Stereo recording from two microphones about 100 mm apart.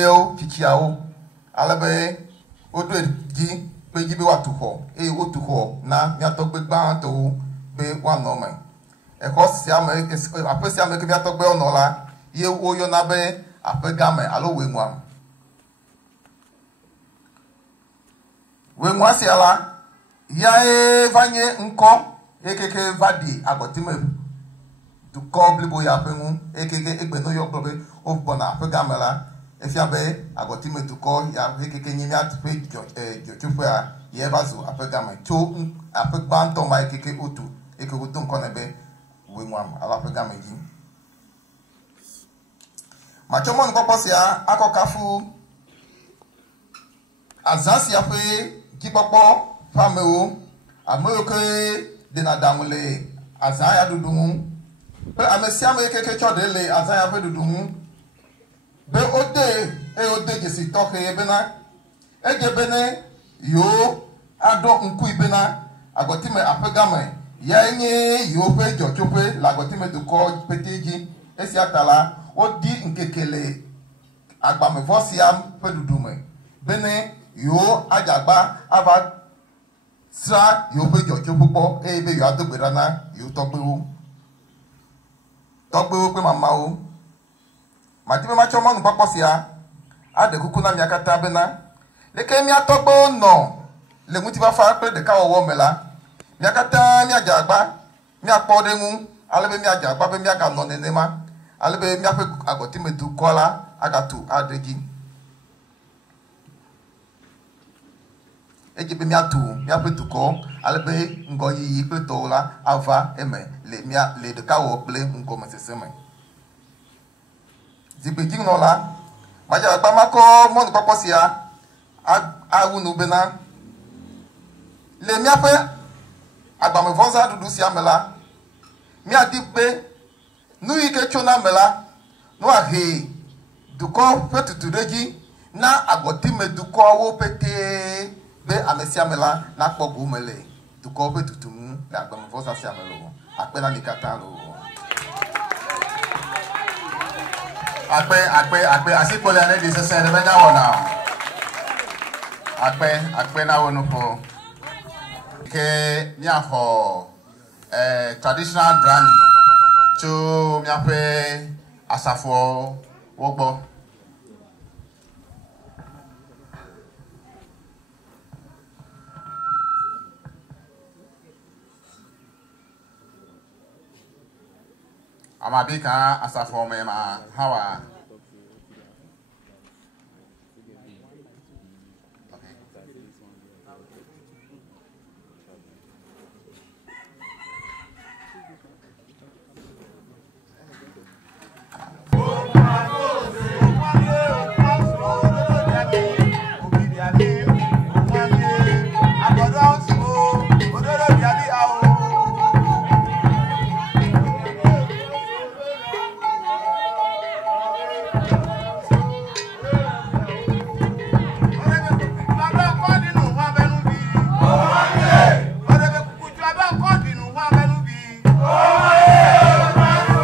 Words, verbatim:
Yo Pichiao, Alabe, Odo G, Begibi Watuho, A Wutuho, Na, Yatok Big Band to be one normal. A cost Siam, a person make Yatok Belnola, Ye Oyonabe, a Pegame, Alo Wingwam. Wingwasiala, Yae Vanye Nko, A K K Vadi, Agotime. To call Bliboya Pengu, A K K Egbeno Yokobe, of Bona, Pegamela. If you have a got him to call ya Nimiat Page Jotupia, Yevazu, a pegama, two, a peg banto, my Kiki Utu, Ekutum Conebe, Wingwam, a la pegamagi. Machomon Coposia, Akokafu, Azasia Fe, Kipopo, Fameu, Amoke, Denadamule, Azaya Dudum, Amesiame Kekecho dele, Azaya Dudum. Be ode e ode jesi toke ebena egebene yo ado nku ibena agotime apegame ya enye yo pe jochope lagotime to call peteji esi atala odi nkekele agbame vosiam pedudume bene yo ajagba ava tra yo pe jochope po e be yo adogbera na yo togbewo togbewo pe mama o Matime machomo nupaposia ade kukuna miakata bena leke mi atogbo no le muti ba fa pe de ka owo mela miakata mi ajagba mi apode mu alebe mi ajagba be mi aga no nenema alebe mi ape agotime du kola agatu adegi ejibe mi atu mi ape du ko alebe ngoyi yi pe tola ava eme le mi le de ka wo ple ngo meseseme Zibijing nola, Maja Bamako, Mon Paposia, Awunubena, Le Miape, Abamevosa to Lucia Mela, Mia Dipe, Nui Kechona Mela, Noa He, Duko, Petu to Regi, Na Agotime Duko, Pete, Be Amesia Mela, Nakpo Gumele, Duko Petu to Moon, Abamevosa Siamelo, Apena Nicatalo. Akpe, akpe, akpe, asipole ane di sese ne benya wona. Akpe, akpe na wono po. Ke miaho eh traditional granny. Cho miape asafo wogbo. Amabika asafo mema hawa. Okay.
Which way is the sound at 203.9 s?
10° right (ahead or behind).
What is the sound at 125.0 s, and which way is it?
Speech, 10° right (ahead or behind).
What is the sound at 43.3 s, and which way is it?
Speech, 30° left (ahead or behind).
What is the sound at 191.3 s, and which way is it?
Sewing machine, 15° right (ahead or behind).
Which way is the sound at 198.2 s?
15° right (ahead or behind).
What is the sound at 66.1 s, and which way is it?
A man's voice, 60° left (ahead or behind).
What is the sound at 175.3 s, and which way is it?
Speech, 15° right (ahead or behind).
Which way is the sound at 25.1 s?
25° left (ahead or behind).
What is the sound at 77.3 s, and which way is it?
A man's voice, 50° left (ahead or behind).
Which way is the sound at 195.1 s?
10° right (ahead or behind).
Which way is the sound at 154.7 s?
15° right (ahead or behind).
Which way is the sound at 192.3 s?
10° right (ahead or behind).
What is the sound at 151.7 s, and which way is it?
Applause, 25° left (ahead or behind).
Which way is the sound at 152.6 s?
5° right (ahead or behind).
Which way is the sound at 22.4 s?
20° left (ahead or behind).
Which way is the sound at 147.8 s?
15° right (ahead or behind).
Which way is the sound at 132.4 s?
10° right (ahead or behind).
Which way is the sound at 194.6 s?
15° right (ahead or behind).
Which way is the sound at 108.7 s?
10° right (ahead or behind).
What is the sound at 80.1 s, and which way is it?
A man's voice, 45° left (ahead or behind).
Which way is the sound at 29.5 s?
30° left (ahead or behind).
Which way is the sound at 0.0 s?
15° right (ahead or behind).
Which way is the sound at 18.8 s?
15° left (ahead or behind).